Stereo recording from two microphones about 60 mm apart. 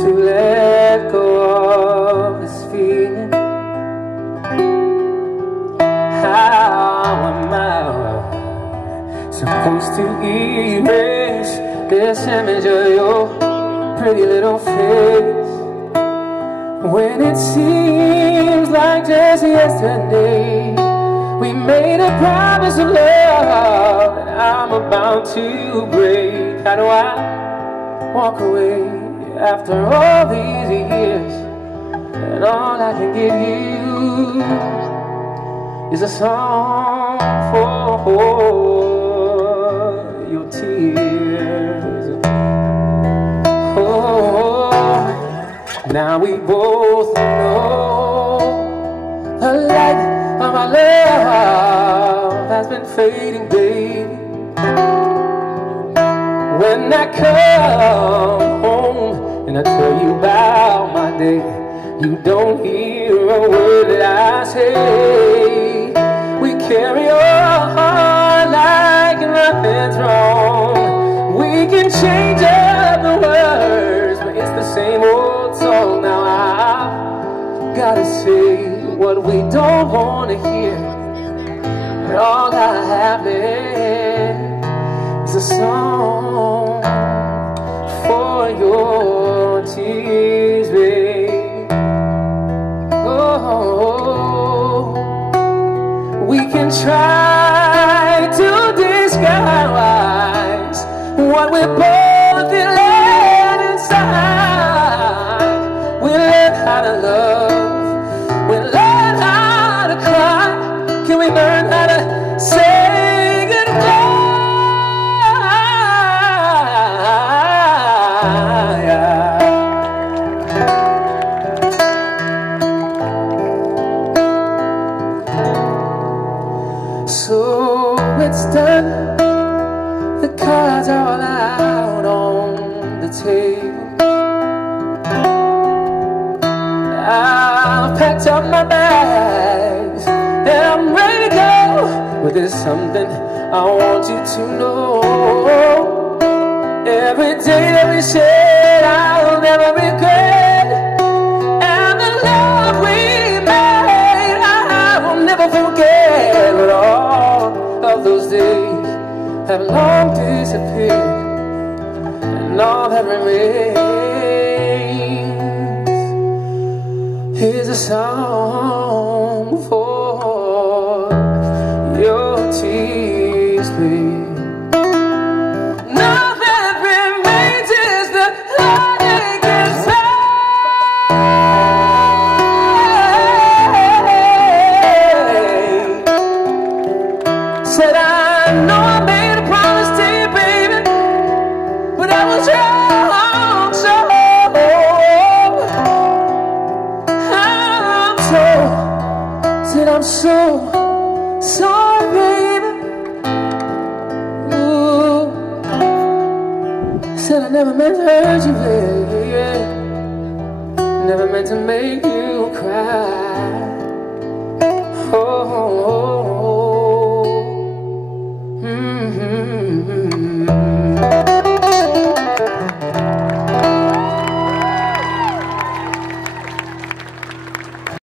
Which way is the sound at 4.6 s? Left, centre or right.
Left.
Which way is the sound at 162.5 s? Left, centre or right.
Left.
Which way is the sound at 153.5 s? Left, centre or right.
Left.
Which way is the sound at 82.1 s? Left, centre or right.
Left.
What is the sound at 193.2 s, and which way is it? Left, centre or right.
Music, left.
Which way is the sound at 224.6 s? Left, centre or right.
Centre.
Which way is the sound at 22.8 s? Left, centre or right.
Left.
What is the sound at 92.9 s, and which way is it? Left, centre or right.
Music, left.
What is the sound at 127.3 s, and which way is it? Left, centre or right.
Music, centre.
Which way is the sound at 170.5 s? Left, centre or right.
Left.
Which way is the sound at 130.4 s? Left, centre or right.
Left.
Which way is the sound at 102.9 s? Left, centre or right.
Left.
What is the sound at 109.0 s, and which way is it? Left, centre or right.
Music, centre.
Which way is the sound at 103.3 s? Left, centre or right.
Left.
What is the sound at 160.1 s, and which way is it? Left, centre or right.
Music, centre.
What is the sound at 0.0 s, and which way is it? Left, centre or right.
Music, left.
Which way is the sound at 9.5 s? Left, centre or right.
Left.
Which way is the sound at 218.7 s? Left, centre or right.
Left.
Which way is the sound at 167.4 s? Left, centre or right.
Centre.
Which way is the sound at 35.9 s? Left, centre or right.
Centre.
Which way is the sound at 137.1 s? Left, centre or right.
Centre.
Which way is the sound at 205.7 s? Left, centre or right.
Centre.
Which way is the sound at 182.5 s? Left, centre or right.
Centre.